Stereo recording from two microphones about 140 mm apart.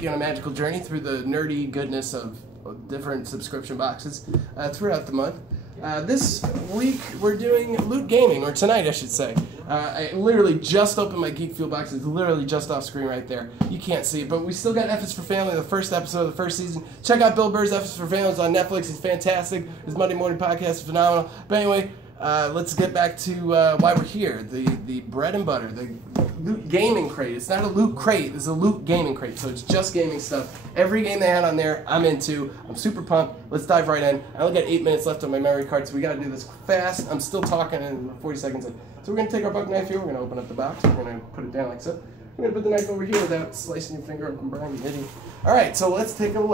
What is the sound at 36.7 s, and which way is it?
A man's voice, 20° right (ahead or behind).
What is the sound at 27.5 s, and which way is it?
A man's voice, 20° right (ahead or behind).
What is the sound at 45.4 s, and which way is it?
A man's voice, 20° right (ahead or behind).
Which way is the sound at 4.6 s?
20° right (ahead or behind).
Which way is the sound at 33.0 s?
20° right (ahead or behind).